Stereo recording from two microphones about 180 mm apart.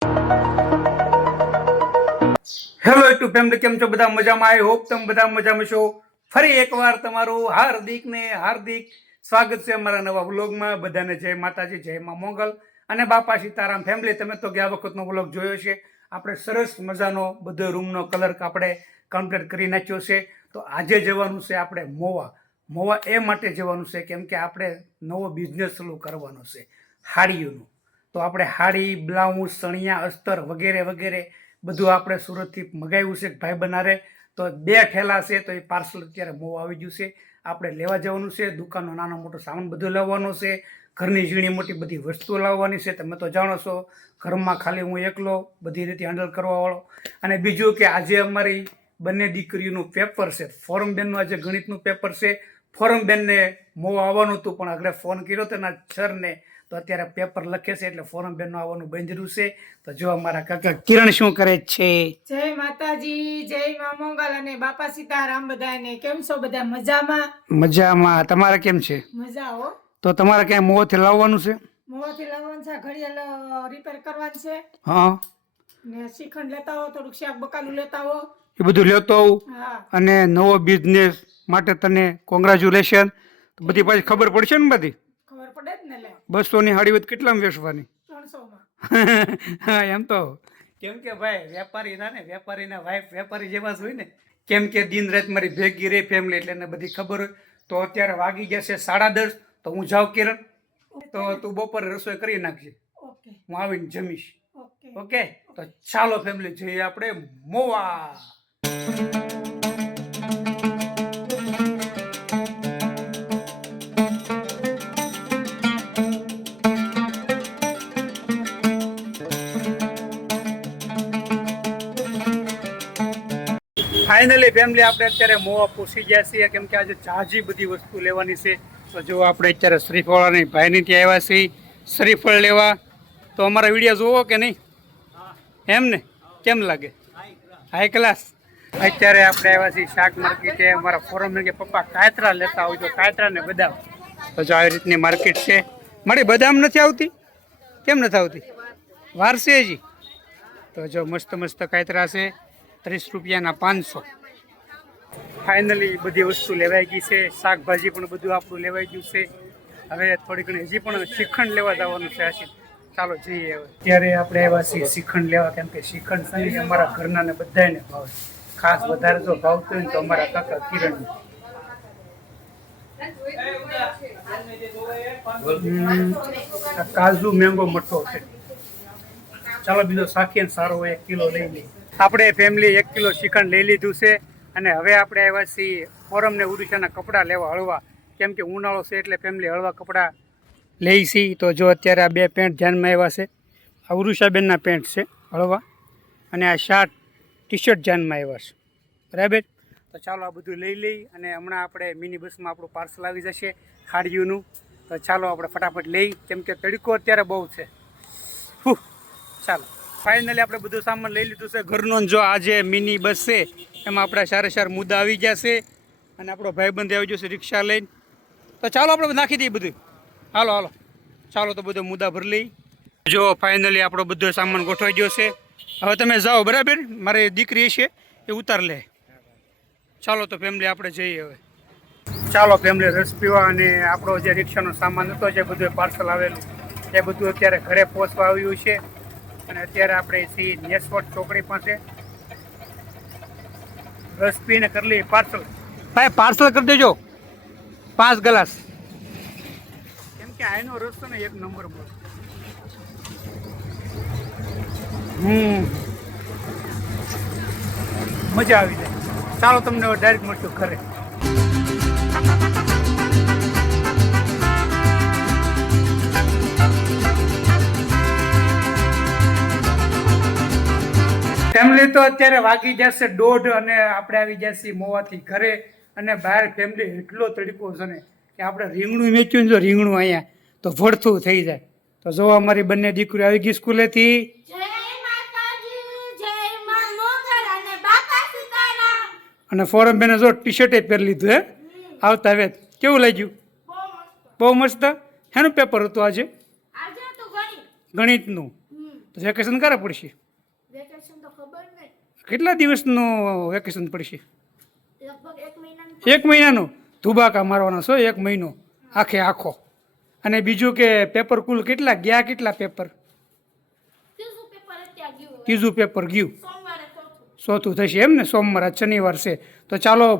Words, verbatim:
Hello YouTube family, કેમ છો બધા? મજામાં? આઈ હોપ તમે બધા મજામાં છો. ફરી એકવાર તમારું હાર્દિક ને હાર્દિક સ્વાગત છે અમારા નવા વ્લોગમાં. બધાને જય માતાજી, જય મા મોગલ અને બાપા સીતારામ. ફેમિલી, તમે તો ગયા વખતનો વ્લોગ જોયો છે. આપણે સરસ મજાનો બધો રૂમનો કલર આપણે કમ્પ્લીટ કરી નાખ્યો છે. તો આજે જવાનું છે આપણે મોવા. મોવા એ માટે જવાનું છે કેમ કે આપણે નવો બિઝનેસ ચાલુ કરવાનો છે હાડીઓનો. તો આપણે હાડી, બ્લાઉઝ, સણિયા, અસ્તર વગેરે વગેરે બધું આપણે સુરતથી મગાવ્યું છે ભાઈ બનારે. તો બે ઠેલા છે, તો એ પાર્સલ અત્યારે મોવા આવી ગયું છે. આપણે લેવા જવાનું છે. દુકાનનો નાનો મોટો સામાન બધું લાવવાનો છે. ઘરની ઝીણી મોટી બધી વસ્તુઓ લાવવાની છે. તમે તો જાણો છો, ઘરમાં ખાલી હું એકલો બધી રીતે હેન્ડલ કરવાવાળો. અને બીજું કે આજે અમારી બંને દીકરીઓનું પેપર છે. ફોરમ બેનનું આજે ગણિતનું પેપર છે. ફોરમ બેનને મોવા આવવાનું હતું, પણ આગળ ફોન કર્યો હતો એના સરને, તો અત્યારે પેપર લખે છે એટલે ફોરમ બેન નું આવવાનું બંધ રહ્યું છે. તો જો અમારા કાકા કિરણ શું કરે છે? જય માતાજી, જય મા મોગલ અને બાપા સીતારામ. બધાને કેમ છો? બધા મજામાં? મજામાં. તમારે કેમ છે? મજા હો. તો તમારે ક્યાંય મોવાથી લાવવાનું છે? મોવાથી લાવવાનું છે, ઘડિયાળ રિપેર કરવાનું છે. હા. ને શ્રીખંડ લેતા હો, થોડુંક શાક બકાલું લેતા હો, એ બધું લેતો હોઉં. અને નવો બિઝનેસ માટે તને કોંગ્રેચ્યુલેશન. બધી પાછી ખબર પડશે ને? બધી બસો ની હાડી કેટલામાં વેચવાની? હા, એમ તો કેમ કે ભાઈ વેપારી ના ને વેપારીના વાઈફ વેપારી જેવા જ હોય ને. કેમ કે દિન રાત મારી ભેગી રહી ફેમિલી, એટલે એને બધી ખબર હોય. તો અત્યારે વાગી ગયા છે સાડા દસ. તો હું જાઉં કિરણ, તો તું બપોરે રસોઈ કરી નાખજે, હું આવીને જમીશ. ઓકે, તો ચાલો ફેમિલી જઈએ આપણે મોવા. ફાઇનલી ફેમિલી આપણે અત્યારે મોવા પહોંચી ગયા છીએ, કેમ કે આજે ઝાઝી બધી વસ્તુ લેવાની છે. તો જો આપણે અત્યારે શ્રીફળાની ભાઈની ત્યાં આવ્યા છીએ શ્રીફળ લેવા. તો અમારા વિડીયો જોવો કે નહીં? એમ ને? કેમ લાગે? High class. અત્યારે આપણે આવ્યા છીએ શાક માર્કેટે. અમારા ફોરમ કે પપ્પા કાયતરા લેતા આવજો, કાયતરા ને બદામ. તો જો આવી રીતની માર્કેટ છે. મારી બદામ નથી આવતી? કેમ નથી આવતી? વારસે હજી. તો જો મસ્ત મસ્ત કાયતરા છે, ત્રીસ રૂપિયાના પાંચસો. ફાઇનલી બધી વસ્તુ લેવાઈ ગઈ છે. શાકભાજી પણ બધું આપણું લેવાઈ ગયું છે. હવે થોડી ઘણી હજી પણ શ્રીખંડ લેવા જવાનું છે. આશી ચાલો જઈએ. હવે ત્યારે આપણે આવ્યા છીએ શ્રીખંડ લેવા, કેમ કે શ્રીખંડ સની અમારા ઘરના ને બધાને ભાવે. ખાસ વધારે જો ભાવતું હોય ને તો અમારા કાકા કિરણ. કાજુ મેંગો મઠો છે. ચાલો બીજો શાકીને સારો હોય એક કિલો લઈ લઈએ. આપણે ફેમિલી એક કિલો શ્રીખંડ લઈ લીધું છે અને હવે આપણે આવ્યા છીએ ફોરમ ને ઉડીસાના કપડાં લેવા હળવા, કેમ કે ઉનાળો છે એટલે ફેમિલી હળવા કપડાં લઈ છીએ. તો જો અત્યારે આ બે પેન્ટ ધ્યાનમાં આવ્યા છે. આ ઉરુષાબેનના પેન્ટ છે હળવા અને આ શર્ટ ટી શર્ટ ધ્યાનમાં આવ્યા છે. બરાબર, તો ચાલો આ બધું લઈ લઈ અને હમણાં આપણે મિની બસમાં આપણું પાર્સલ આવી જશે ખાડીઓનું. તો ચાલો આપણે ફટાફટ લઈ, કેમ કે તડકો અત્યારે બહુ છે. હું ચાલો ફાઇનલી આપણે બધું સામાન લઈ લીધું છે ઘરનો. જો આ જે મિની બસ છે એમાં આપણા સારા સારા મુદ્દા આવી ગયા છે અને આપણો ભાઈબંધ આવી જશે રિક્ષા લઈને. તો ચાલો આપણે નાખી દઈએ બધું. હાલો હાલો ચાલો તો બધો મુદ્દા ભરી લઈ. જો ફાઇનલી આપણો બધો સામાન ગોઠવાઈ ગયો છે. હવે તમે જાઓ, બરાબર, મારી દીકરી છે એ ઉતાર લે. ચાલો તો ફેમિલી આપણે જઈએ હવે. ચાલો ફેમિલી રસ પીવા અને આપણો જે રિક્ષાનો સામાન હતો જે બધું પાર્સલ આવેલું એ બધું અત્યારે ઘરે પહોંચવા આવ્યું છે. અને અત્યારે આપણે સી નેસવટ ચોકડી પાસે રસ પીને કરી લઈએ પાર્સલ. ભાઈ પાર્સલ કરી દેજો પાંચ ગ્લાસ, કેમ કે આનો રસ્તો ને એક નંબર બોલ. હમ મજા આવી જાય. ચાલો તમને ડાયરેક્ટ મળશું ઘરે. ફેમિલી તો અત્યારે વાગી જશે દોઢ અને આપણે આવી જશે મોવાથી ઘરે. અને બહાર ફેમિલી એટલો તડકો છે ને કે આપણે રીંગણું વેચ્યું ને જો રીંગણું અહીંયા તો ભડથું થઈ જાય. તો જો અમારી બંને દીકરી આવી ગઈ સ્કૂલેથી. અને ફોરમ બેને જો ટી શર્ટે પહેરી લીધું હે આવતા હવે. કેવું લાગ્યું? બહુ મસ્ત. શેનું પેપર હતું આજે? ગણિતનું. તો વેકેશન ક્યારે પડશે? કેટલા દિવસનું વેકેશન પડશે? એક મહિનાનું. ધુબાકા મારવાના છો એક મહિનો આખે આખો. અને બીજું કે પેપર કુલ કેટલા ગયા? કેટલા પેપર? ત્રીજું પેપર ગયું, ચોથું થશે એમ ને? સોમવાર શનિવાર છે. તો ચાલો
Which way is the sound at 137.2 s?
Centre (ahead or behind).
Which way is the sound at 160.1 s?
10° right (ahead or behind).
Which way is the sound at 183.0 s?
10° right (ahead or behind).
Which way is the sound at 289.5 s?
5° left (ahead or behind).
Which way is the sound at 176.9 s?
10° right (ahead or behind).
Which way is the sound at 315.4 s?
5° left (ahead or behind).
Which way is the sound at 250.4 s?
10° right (ahead or behind).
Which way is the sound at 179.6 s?
10° right (ahead or behind).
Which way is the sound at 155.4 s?
15° right (ahead or behind).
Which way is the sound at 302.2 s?
5° left (ahead or behind).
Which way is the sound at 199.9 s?
20° right (ahead or behind).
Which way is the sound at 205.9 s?
10° right (ahead or behind).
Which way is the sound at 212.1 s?
Centre (ahead or behind).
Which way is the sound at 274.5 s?
10° right (ahead or behind).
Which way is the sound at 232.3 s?
10° right (ahead or behind).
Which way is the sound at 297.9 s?
5° left (ahead or behind).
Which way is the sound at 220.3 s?
5° right (ahead or behind).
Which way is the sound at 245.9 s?
10° left (ahead or behind).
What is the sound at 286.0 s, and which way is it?
Child singing, 10° right (ahead or behind).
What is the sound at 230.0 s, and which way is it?
Speech, 10° left (ahead or behind).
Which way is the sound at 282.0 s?
30° left (ahead or behind).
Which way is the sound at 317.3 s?
5° left (ahead or behind).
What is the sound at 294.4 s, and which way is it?
A man's voice, 5° left (ahead or behind).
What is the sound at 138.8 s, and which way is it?
A man's voice, 10° right (ahead or behind).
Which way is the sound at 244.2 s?
10° right (ahead or behind).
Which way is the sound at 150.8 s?
5° left (ahead or behind).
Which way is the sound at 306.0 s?
5° left (ahead or behind).